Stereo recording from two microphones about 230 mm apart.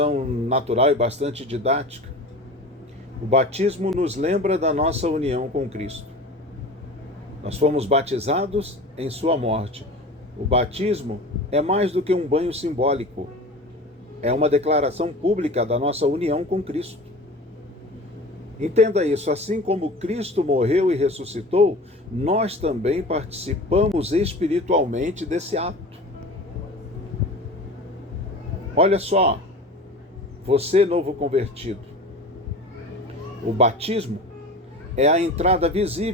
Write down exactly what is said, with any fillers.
natural e bastante didática. O batismo nos lembra da nossa união com Cristo. Nós fomos batizados em sua morte. O batismo é mais do que um banho simbólico. É uma declaração pública da nossa união com Cristo. Entenda isso, assim como Cristo morreu e ressuscitou, nós também participamos espiritualmente desse ato. Olha só, você novo convertido, o batismo é a entrada visível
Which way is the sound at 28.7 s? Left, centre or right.
Right.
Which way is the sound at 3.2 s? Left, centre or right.
Right.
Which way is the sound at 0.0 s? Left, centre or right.
Right.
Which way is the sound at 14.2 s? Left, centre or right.
Right.